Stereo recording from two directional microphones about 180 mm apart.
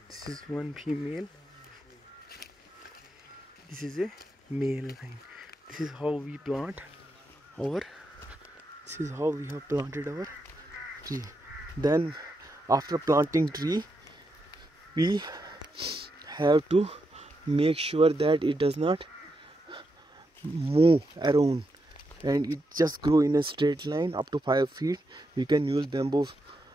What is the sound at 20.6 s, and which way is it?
Speech, 30° right (ahead or behind).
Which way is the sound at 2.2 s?
60° left (ahead or behind).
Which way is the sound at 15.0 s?
25° right (ahead or behind).